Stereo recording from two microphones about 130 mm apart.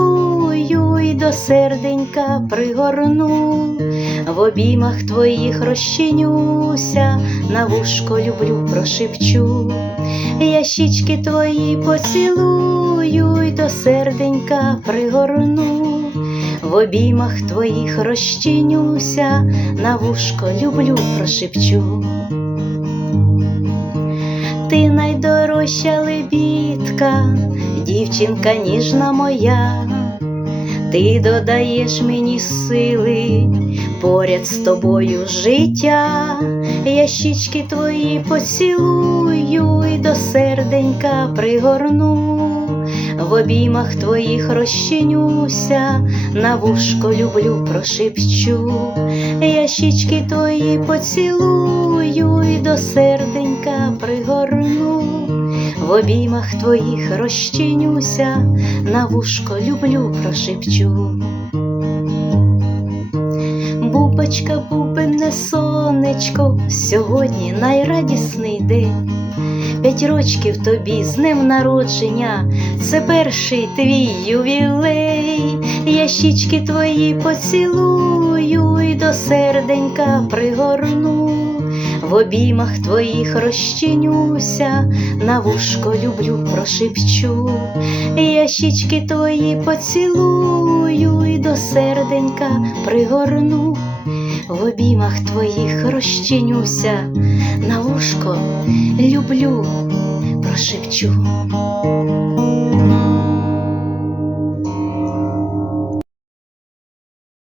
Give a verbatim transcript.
Ой, до серденька пригорну, в обіймах твоїх розчинюся, на вушко люблю прошепчу, я щічки твої поцілую, й до серденька пригорну, в обіймах твоїх розчинюся, на вушко люблю прошепчу. Ти найдорожча лебідка, дівчинка ніжна моя, ти додаєш мені сили, поряд з тобою життя, я щічки твої поцілую, й до серденька пригорну, в обіймах твоїх розчинюся, на вушко люблю прошепчу, я щічки твої поцілую, й до серденька пригорну, в обіймах твоїх розчинюся, на вушко люблю прошепчу. Бубочка, бубене сонечко, сьогодні найрадісний день, п'ять рочків тобі з днем народження, це перший твій ювілей, я щічки твої поцілую, й до серденька пригорну, в обіймах твоїх розчинюся, на вушко люблю прошепчу, я щічки твої поцілую, й до серденька пригорну, в обіймах твоїх розчинюся, на вушко люблю прошепчу.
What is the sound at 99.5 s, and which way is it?
Music, 30° right (ahead or behind).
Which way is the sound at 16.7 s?
5° left (ahead or behind).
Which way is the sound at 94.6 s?
5° left (ahead or behind).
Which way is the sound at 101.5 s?
25° right (ahead or behind).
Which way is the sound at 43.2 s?
5° left (ahead or behind).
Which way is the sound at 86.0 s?
10° left (ahead or behind).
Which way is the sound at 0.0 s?
5° left (ahead or behind).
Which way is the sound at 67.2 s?
5° left (ahead or behind).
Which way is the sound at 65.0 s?
5° left (ahead or behind).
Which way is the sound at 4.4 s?
10° left (ahead or behind).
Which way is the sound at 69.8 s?
5° left (ahead or behind).